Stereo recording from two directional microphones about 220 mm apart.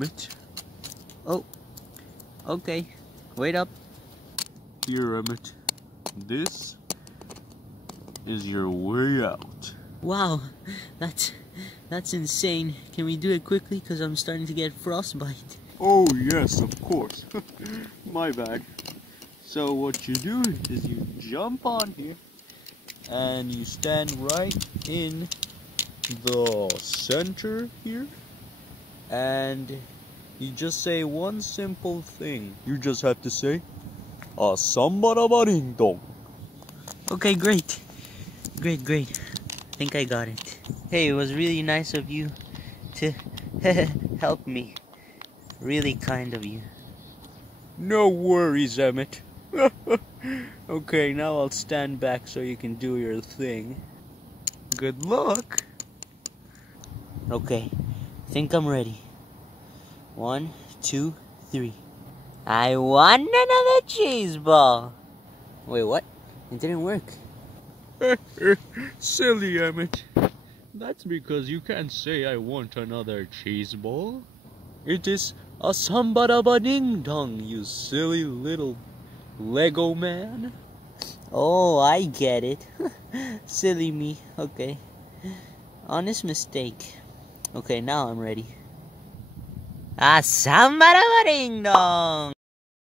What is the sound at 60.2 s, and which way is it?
Speech, 5° left (ahead or behind).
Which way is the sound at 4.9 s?
15° left (ahead or behind).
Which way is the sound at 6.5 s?
10° right (ahead or behind).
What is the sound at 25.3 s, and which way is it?
Typing, 5° right (ahead or behind).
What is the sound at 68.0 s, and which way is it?
Speech, 5° right (ahead or behind).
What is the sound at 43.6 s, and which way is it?
Speech, centre (ahead or behind).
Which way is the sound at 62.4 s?
Centre (ahead or behind).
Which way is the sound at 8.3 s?
15° left (ahead or behind).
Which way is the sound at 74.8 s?
25° right (ahead or behind).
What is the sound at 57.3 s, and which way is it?
Speech, 5° left (ahead or behind).